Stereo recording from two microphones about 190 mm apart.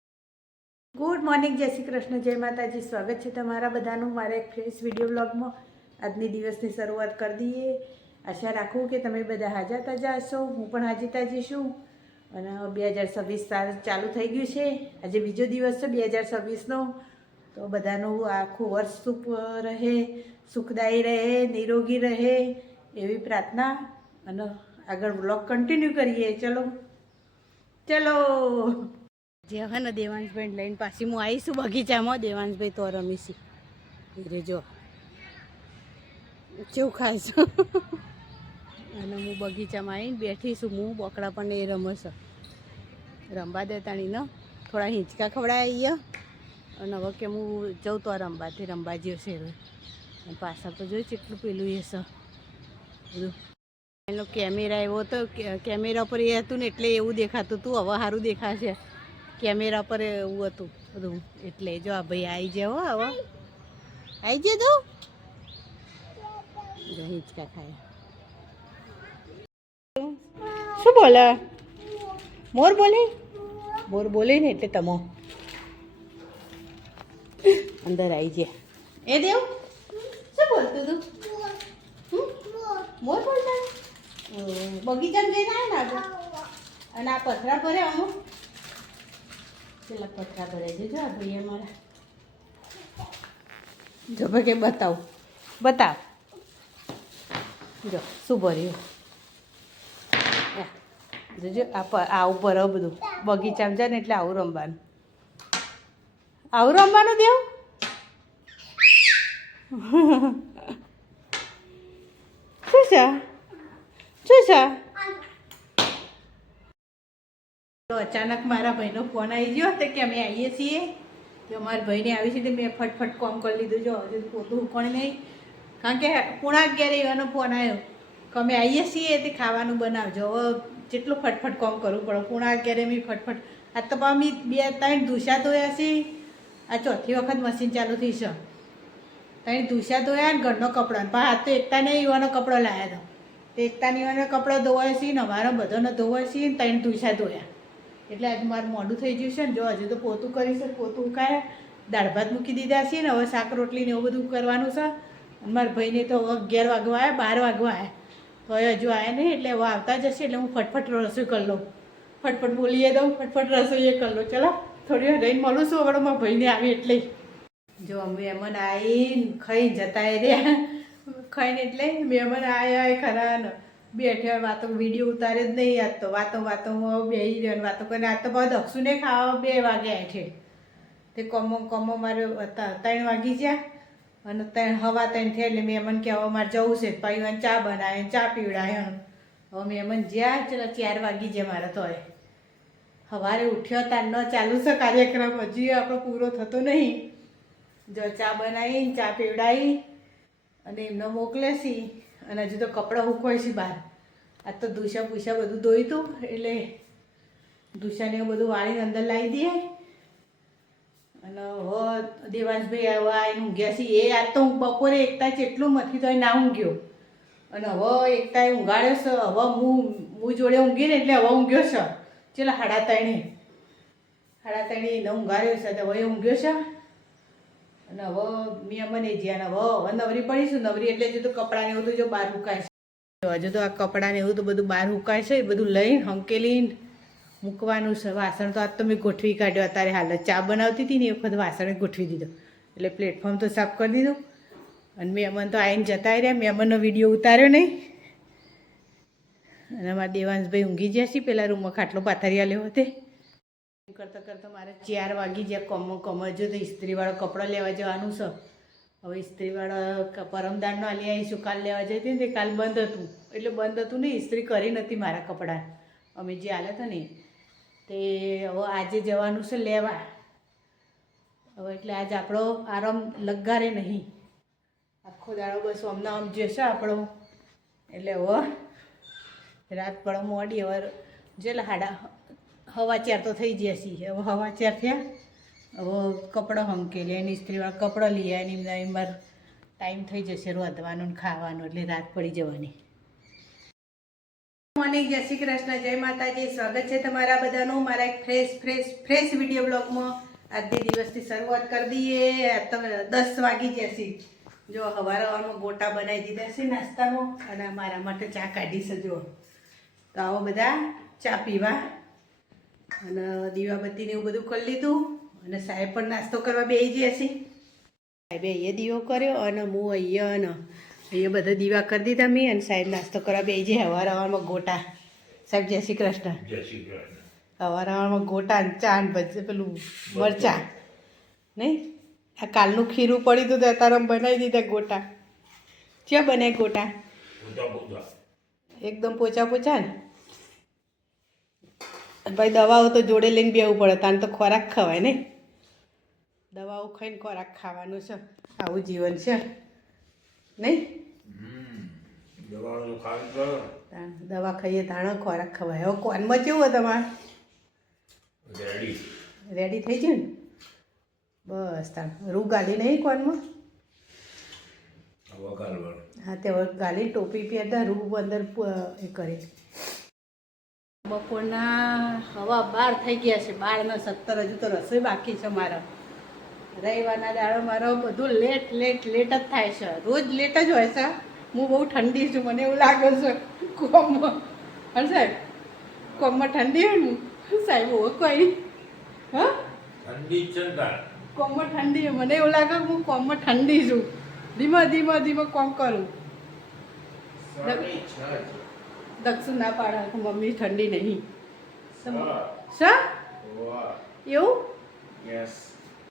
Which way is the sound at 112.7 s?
10° left (ahead or behind).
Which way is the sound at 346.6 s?
5° right (ahead or behind).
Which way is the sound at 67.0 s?
25° right (ahead or behind).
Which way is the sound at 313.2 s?
Centre (ahead or behind).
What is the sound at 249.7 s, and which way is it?
A woman's voice, 5° right (ahead or behind).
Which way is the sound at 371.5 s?
5° right (ahead or behind).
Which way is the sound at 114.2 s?
5° left (ahead or behind).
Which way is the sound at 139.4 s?
Centre (ahead or behind).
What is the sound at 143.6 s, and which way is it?
A woman's voice, 5° right (ahead or behind).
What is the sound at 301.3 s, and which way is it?
Speech, 5° right (ahead or behind).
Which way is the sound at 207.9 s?
10° right (ahead or behind).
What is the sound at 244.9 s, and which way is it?
A woman's voice, centre (ahead or behind).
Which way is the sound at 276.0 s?
Centre (ahead or behind).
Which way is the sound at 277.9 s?
5° right (ahead or behind).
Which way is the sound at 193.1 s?
5° left (ahead or behind).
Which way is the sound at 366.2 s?
15° right (ahead or behind).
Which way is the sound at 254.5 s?
Centre (ahead or behind).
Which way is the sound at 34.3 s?
20° right (ahead or behind).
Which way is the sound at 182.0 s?
5° left (ahead or behind).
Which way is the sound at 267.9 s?
Centre (ahead or behind).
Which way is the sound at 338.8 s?
Centre (ahead or behind).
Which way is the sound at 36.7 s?
15° right (ahead or behind).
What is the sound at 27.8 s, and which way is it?
Speech, centre (ahead or behind).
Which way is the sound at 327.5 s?
Centre (ahead or behind).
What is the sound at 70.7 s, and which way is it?
Speech, 10° right (ahead or behind).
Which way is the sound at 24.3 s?
Centre (ahead or behind).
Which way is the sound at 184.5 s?
Centre (ahead or behind).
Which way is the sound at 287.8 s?
Centre (ahead or behind).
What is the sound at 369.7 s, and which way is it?
Snort, 10° right (ahead or behind).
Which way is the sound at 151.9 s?
Centre (ahead or behind).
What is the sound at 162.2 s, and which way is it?
A woman's voice, 5° right (ahead or behind).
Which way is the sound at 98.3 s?
5° right (ahead or behind).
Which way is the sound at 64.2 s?
20° right (ahead or behind).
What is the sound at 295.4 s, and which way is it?
Speech, centre (ahead or behind).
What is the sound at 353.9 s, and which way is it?
Speech, 10° right (ahead or behind).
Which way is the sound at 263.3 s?
Centre (ahead or behind).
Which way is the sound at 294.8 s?
Centre (ahead or behind).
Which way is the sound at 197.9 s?
10° left (ahead or behind).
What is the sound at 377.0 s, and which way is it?
A man's voice, 5° right (ahead or behind).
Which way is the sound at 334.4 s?
5° right (ahead or behind).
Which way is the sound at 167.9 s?
Centre (ahead or behind).